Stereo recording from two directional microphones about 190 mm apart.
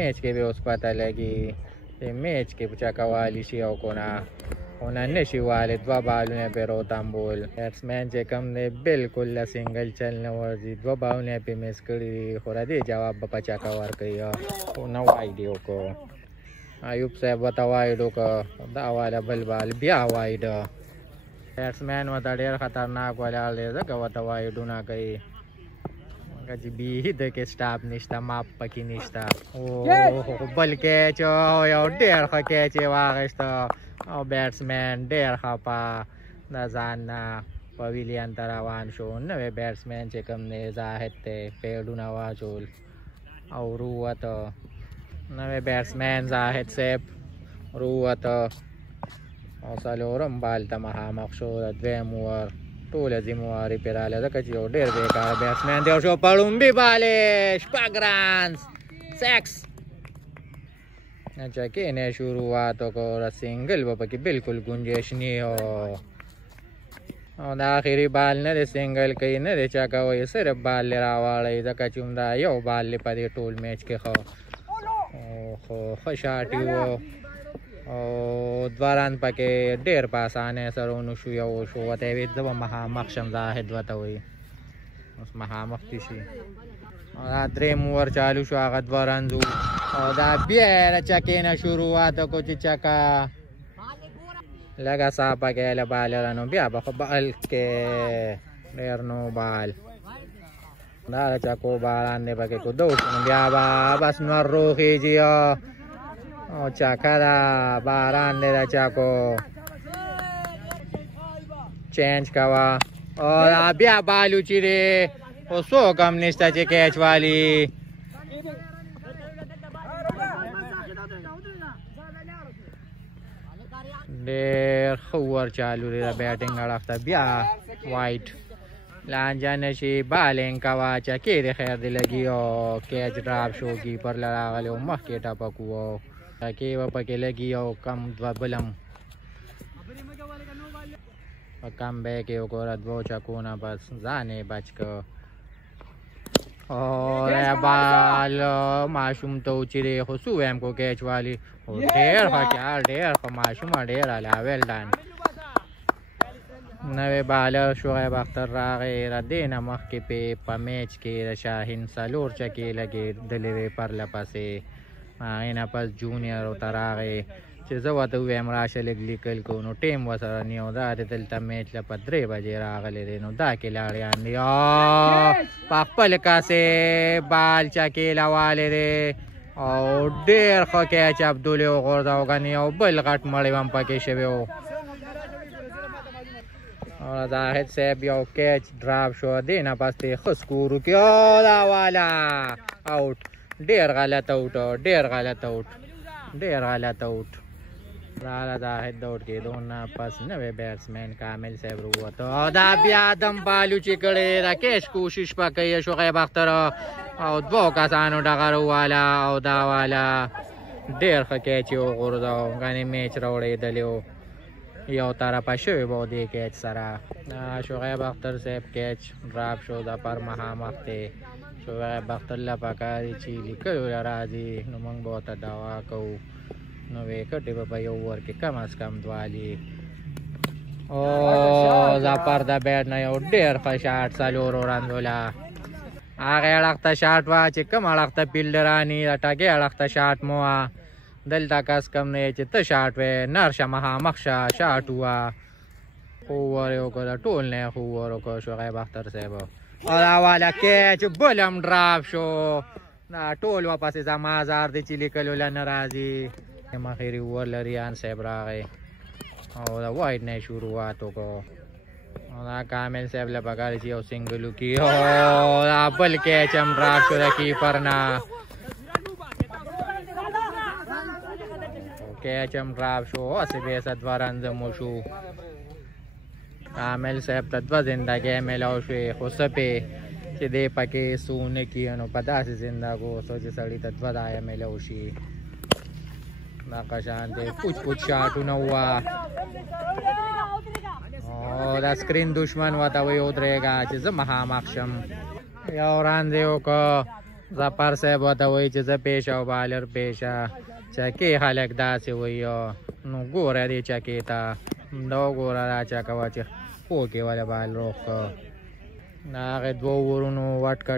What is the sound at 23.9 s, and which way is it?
Speech, 10° left (ahead or behind).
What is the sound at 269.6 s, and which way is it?
Chatter, centre (ahead or behind).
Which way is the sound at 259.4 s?
25° left (ahead or behind).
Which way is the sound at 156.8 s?
5° left (ahead or behind).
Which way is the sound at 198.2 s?
10° left (ahead or behind).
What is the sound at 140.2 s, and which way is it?
Vehicle, centre (ahead or behind).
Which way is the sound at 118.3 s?
30° left (ahead or behind).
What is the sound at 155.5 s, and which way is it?
Chop, 25° left (ahead or behind).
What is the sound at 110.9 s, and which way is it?
Vehicle, 35° left (ahead or behind).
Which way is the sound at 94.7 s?
10° left (ahead or behind).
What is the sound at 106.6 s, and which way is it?
Speech, 15° left (ahead or behind).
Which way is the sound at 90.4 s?
20° left (ahead or behind).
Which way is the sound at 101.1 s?
15° left (ahead or behind).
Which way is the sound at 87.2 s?
20° left (ahead or behind).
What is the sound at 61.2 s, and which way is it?
Speech, 5° left (ahead or behind).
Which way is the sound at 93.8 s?
25° right (ahead or behind).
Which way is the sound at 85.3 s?
5° left (ahead or behind).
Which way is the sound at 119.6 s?
10° left (ahead or behind).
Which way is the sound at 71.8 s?
10° left (ahead or behind).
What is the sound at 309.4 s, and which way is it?
Speech, 5° left (ahead or behind).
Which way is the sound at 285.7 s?
10° left (ahead or behind).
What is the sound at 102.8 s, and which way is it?
Speech, centre (ahead or behind).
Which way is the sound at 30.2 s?
Centre (ahead or behind).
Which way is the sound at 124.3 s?
5° left (ahead or behind).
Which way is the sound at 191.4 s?
15° left (ahead or behind).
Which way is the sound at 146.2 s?
5° left (ahead or behind).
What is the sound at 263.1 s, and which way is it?
Speech, centre (ahead or behind).